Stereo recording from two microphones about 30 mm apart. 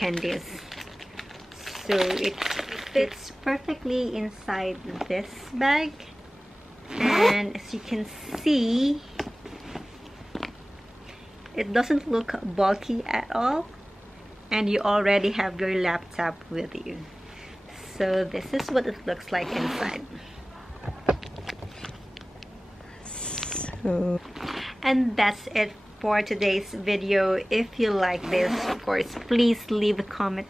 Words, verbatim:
candies. So it fits perfectly inside this bag. And as you can see, it doesn't look bulky at all. And you already have your laptop with you. So this is what it looks like inside. So, and that's it for today's video. If you like this, of course, please leave a comment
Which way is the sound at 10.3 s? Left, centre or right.
Centre.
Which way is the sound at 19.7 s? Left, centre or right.
Centre.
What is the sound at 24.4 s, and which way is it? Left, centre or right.
A woman's voice, centre.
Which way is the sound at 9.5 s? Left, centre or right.
Centre.